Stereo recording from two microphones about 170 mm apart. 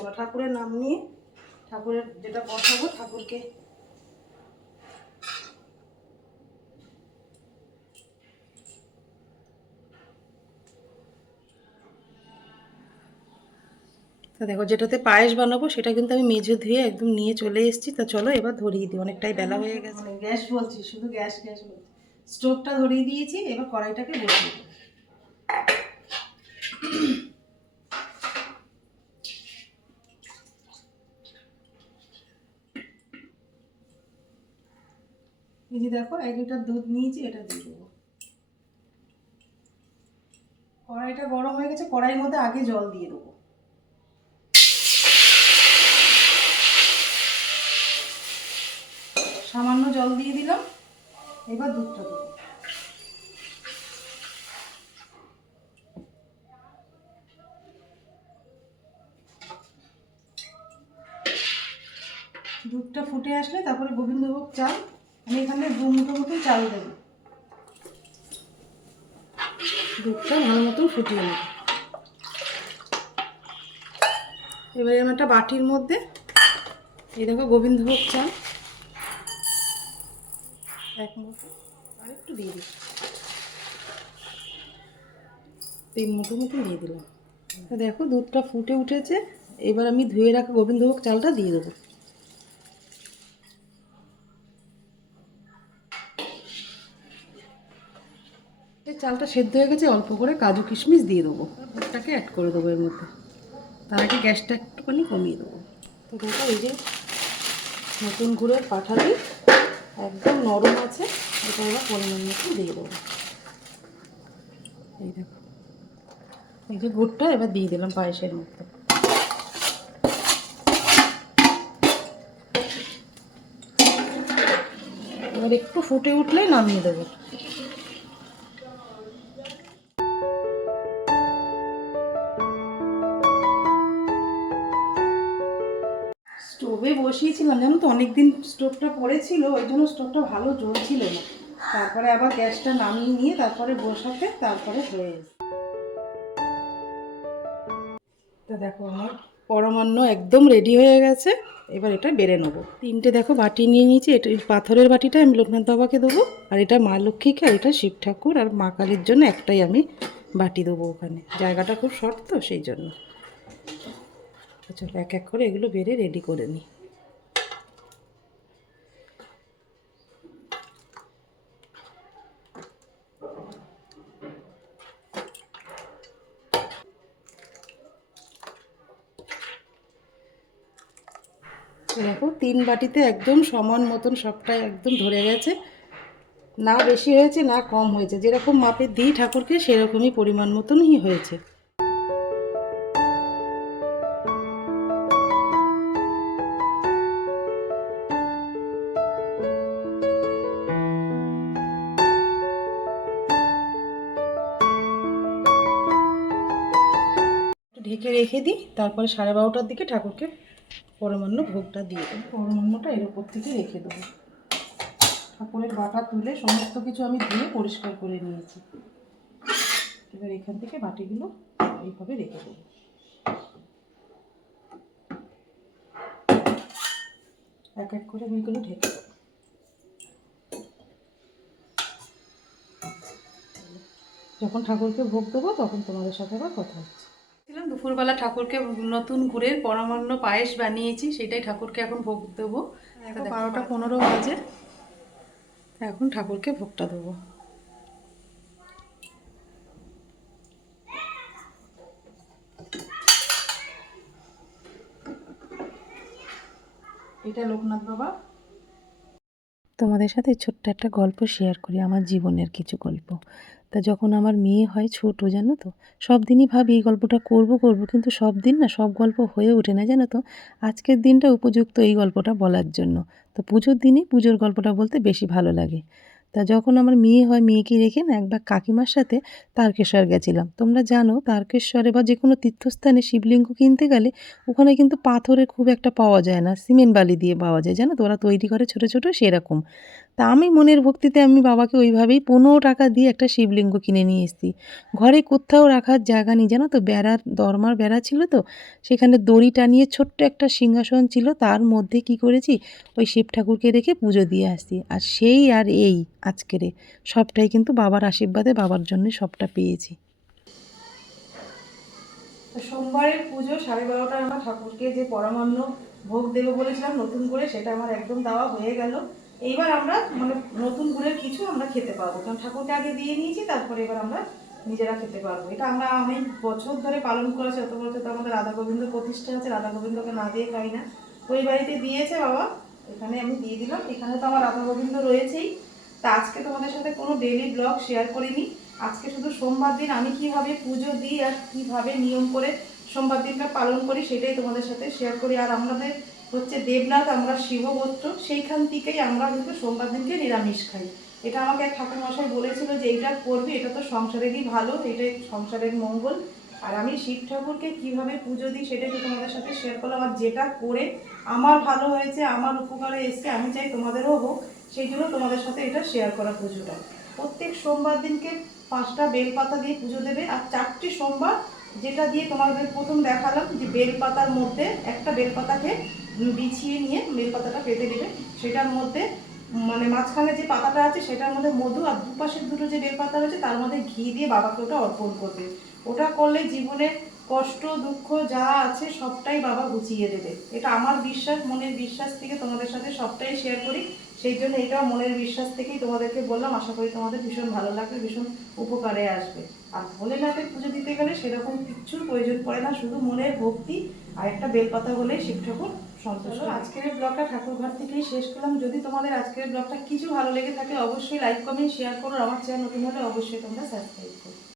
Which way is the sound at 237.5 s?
Centre (ahead or behind).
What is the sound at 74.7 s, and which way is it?
Speech, 90° left.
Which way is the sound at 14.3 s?
5° right (ahead or behind).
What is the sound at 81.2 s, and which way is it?
Speech, 75° left (ahead or behind).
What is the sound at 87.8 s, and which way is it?
Speech, 55° left (ahead or behind).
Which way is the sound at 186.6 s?
45° left (ahead or behind).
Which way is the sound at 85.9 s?
65° left (ahead or behind).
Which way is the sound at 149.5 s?
55° left (ahead or behind).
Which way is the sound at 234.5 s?
30° left (ahead or behind).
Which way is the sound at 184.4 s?
60° left (ahead or behind).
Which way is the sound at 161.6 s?
70° left (ahead or behind).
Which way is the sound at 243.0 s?
Centre (ahead or behind).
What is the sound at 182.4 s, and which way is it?
Speech, 50° left (ahead or behind).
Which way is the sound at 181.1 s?
5° right (ahead or behind).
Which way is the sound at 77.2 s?
75° left (ahead or behind).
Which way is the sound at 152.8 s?
50° left (ahead or behind).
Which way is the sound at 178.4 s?
5° left (ahead or behind).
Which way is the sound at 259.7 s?
20° left (ahead or behind).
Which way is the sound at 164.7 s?
75° left (ahead or behind).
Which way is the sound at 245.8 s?
5° right (ahead or behind).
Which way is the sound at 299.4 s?
5° left (ahead or behind).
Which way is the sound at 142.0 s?
45° left (ahead or behind).